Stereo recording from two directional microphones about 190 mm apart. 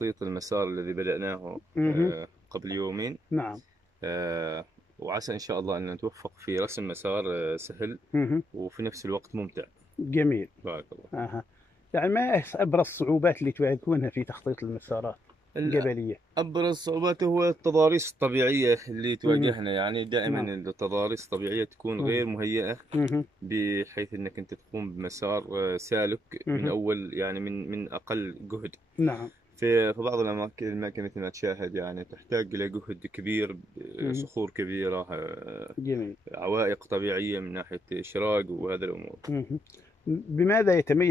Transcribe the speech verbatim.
تخطيط المسار الذي بدأناه آه قبل يومين. نعم. آه وعسى إن شاء الله أن نتوفق في رسم مسار آه سهل مه. وفي نفس الوقت ممتع. جميل. بارك الله. آه. يعني ما أبرز الصعوبات اللي تواجهونها في تخطيط المسارات الجبلية؟ أبرز صعوباته هو التضاريس الطبيعية اللي تواجهنا. يعني دائما نعم. التضاريس الطبيعية تكون مم. غير مهيئة مم. بحيث أنك أنت تقوم بمسار سالك مم. من أول يعني من من أقل جهد. نعم. في بعض الأماكن الأماكن مثل ما تشاهد يعني تحتاج إلى جهد كبير، صخور كبيرة، جميل. عوائق طبيعية من ناحية إشراق وهذا الأمور. مم. بماذا يتميز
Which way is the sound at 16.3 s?
25° right (ahead or behind).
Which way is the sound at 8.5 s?
15° right (ahead or behind).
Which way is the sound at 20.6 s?
15° right (ahead or behind).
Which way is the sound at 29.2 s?
15° right (ahead or behind).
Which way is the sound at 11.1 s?
10° left (ahead or behind).